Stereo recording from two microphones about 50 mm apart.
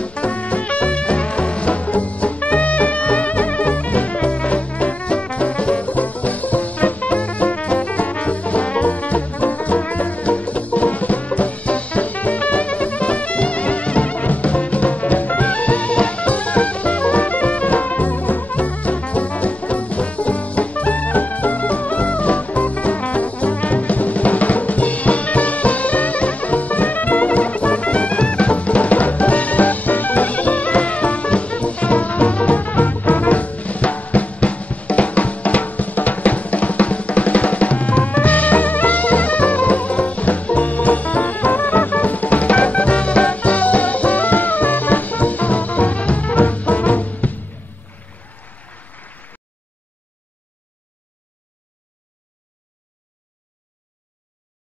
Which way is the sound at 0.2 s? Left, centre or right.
Left.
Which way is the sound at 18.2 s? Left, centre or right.
Left.